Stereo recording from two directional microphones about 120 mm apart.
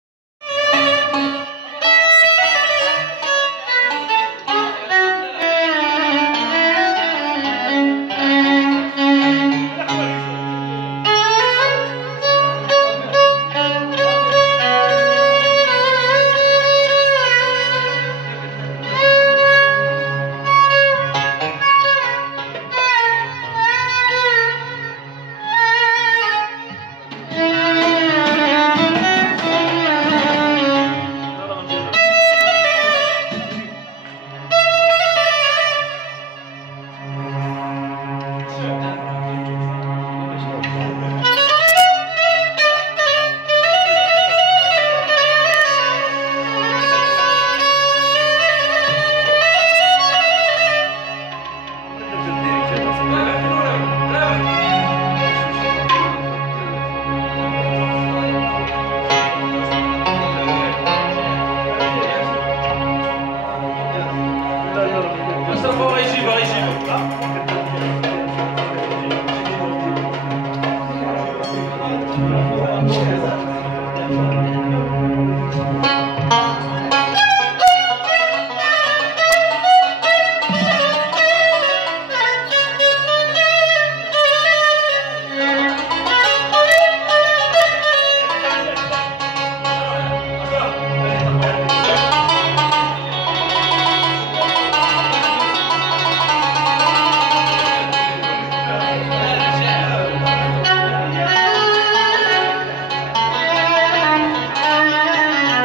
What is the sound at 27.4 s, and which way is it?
Music, 40° left (ahead or behind).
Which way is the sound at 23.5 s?
40° left (ahead or behind).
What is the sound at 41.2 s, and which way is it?
Violin, 40° left (ahead or behind).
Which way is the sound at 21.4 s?
40° left (ahead or behind).